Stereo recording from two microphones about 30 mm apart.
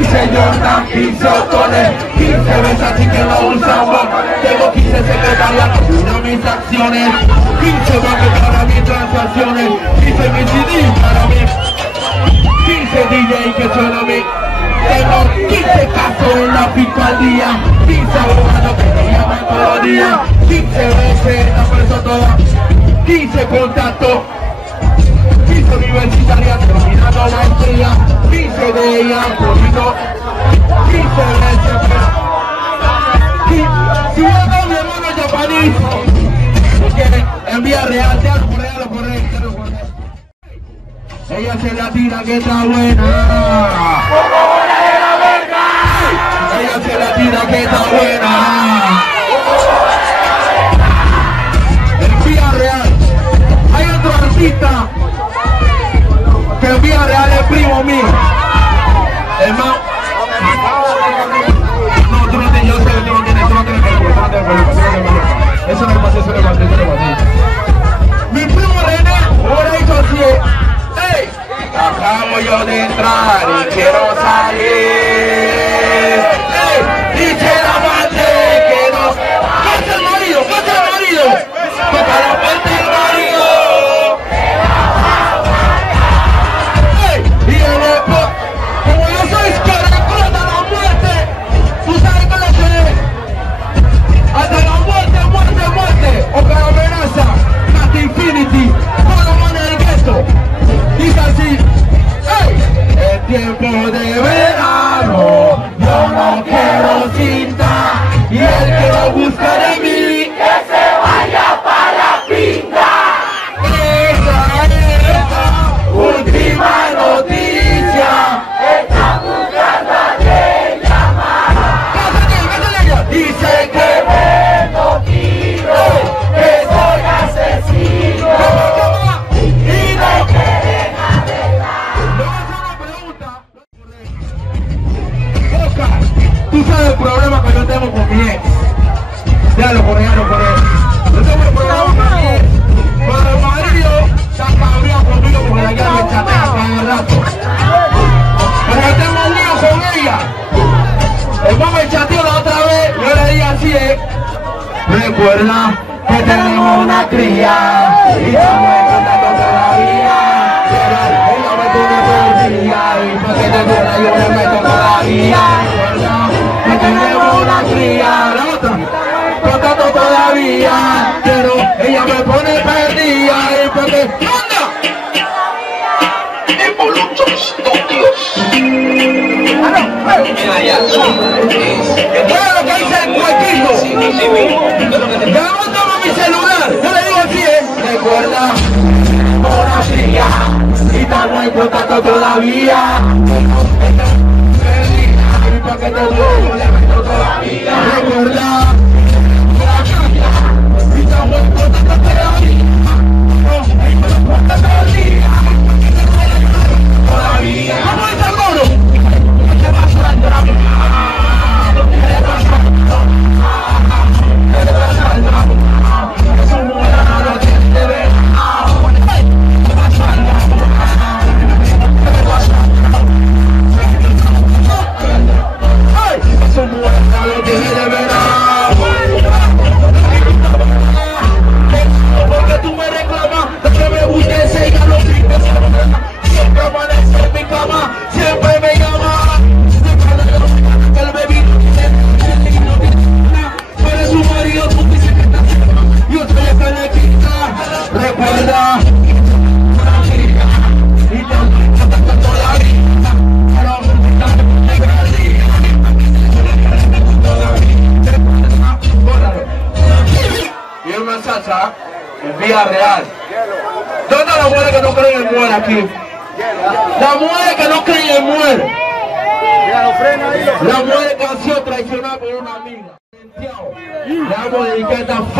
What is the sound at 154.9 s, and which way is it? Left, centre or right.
Music, centre.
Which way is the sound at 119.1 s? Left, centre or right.
Centre.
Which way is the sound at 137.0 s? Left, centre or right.
Left.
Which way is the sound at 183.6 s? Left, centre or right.
Left.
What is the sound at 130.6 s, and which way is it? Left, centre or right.
Music, centre.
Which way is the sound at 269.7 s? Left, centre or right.
Left.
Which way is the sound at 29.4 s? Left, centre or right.
Left.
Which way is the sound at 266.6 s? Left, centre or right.
Left.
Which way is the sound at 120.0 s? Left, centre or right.
Left.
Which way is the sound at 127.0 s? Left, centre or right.
Centre.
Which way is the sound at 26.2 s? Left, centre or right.
Centre.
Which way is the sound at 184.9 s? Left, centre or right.
Left.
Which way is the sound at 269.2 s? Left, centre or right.
Centre.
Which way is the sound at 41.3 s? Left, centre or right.
Left.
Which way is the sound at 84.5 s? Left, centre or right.
Centre.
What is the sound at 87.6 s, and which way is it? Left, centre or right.
Music, centre.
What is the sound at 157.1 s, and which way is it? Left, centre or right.
Music, centre.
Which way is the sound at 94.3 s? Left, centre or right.
Left.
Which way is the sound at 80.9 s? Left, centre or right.
Centre.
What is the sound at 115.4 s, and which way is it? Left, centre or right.
Crowd, left.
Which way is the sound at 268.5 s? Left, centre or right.
Centre.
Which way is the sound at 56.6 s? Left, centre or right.
Left.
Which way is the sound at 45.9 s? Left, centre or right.
Centre.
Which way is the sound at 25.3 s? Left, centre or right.
Left.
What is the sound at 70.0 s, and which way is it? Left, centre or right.
Music, left.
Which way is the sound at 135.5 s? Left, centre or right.
Left.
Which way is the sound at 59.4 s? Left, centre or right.
Centre.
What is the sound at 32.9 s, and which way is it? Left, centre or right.
Music, left.